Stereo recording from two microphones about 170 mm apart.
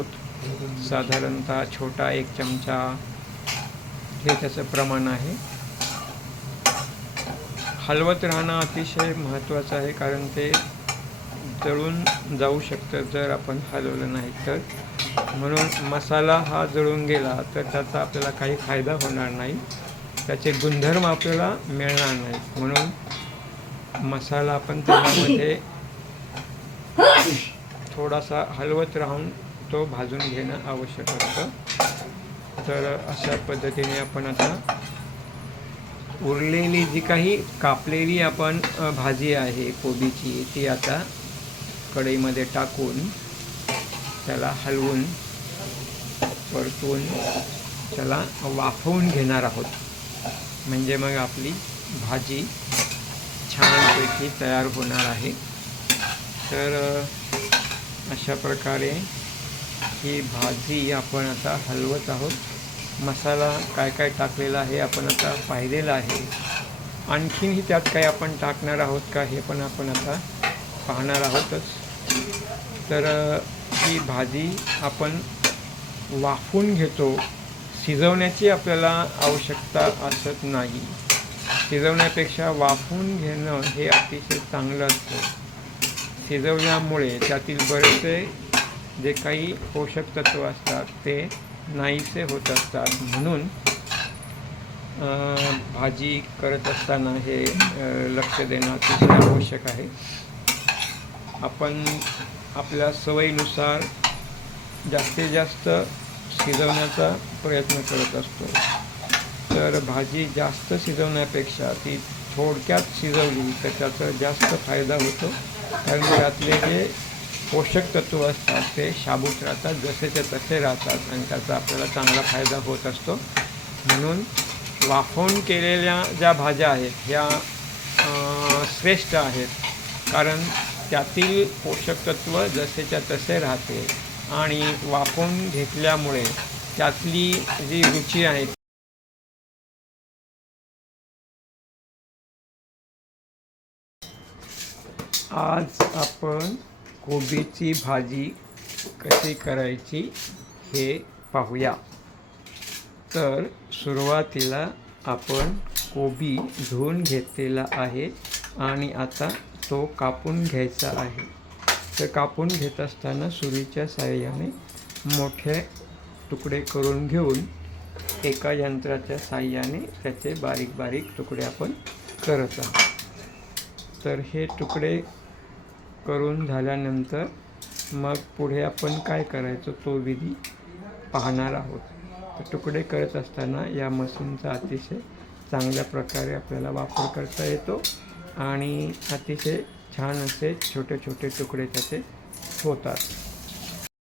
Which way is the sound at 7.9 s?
Centre (ahead or behind).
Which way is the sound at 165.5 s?
10° left (ahead or behind).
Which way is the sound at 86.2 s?
5° right (ahead or behind).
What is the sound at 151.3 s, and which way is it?
Speech, 10° left (ahead or behind).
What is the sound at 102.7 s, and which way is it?
Speech, 20° left (ahead or behind).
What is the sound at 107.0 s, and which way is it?
Speech, 20° left (ahead or behind).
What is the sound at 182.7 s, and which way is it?
Speech, 10° left (ahead or behind).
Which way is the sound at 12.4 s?
Centre (ahead or behind).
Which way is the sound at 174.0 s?
5° left (ahead or behind).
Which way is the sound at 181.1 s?
10° left (ahead or behind).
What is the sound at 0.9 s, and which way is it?
Speech, centre (ahead or behind).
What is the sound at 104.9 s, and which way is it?
Speech, 20° left (ahead or behind).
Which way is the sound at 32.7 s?
Centre (ahead or behind).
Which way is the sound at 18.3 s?
10° left (ahead or behind).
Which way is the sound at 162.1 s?
5° left (ahead or behind).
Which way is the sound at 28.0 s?
Centre (ahead or behind).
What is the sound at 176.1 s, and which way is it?
Speech, 5° left (ahead or behind).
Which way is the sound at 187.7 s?
10° left (ahead or behind).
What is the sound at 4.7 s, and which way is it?
Speech, centre (ahead or behind).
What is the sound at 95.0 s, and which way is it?
Speech, 25° left (ahead or behind).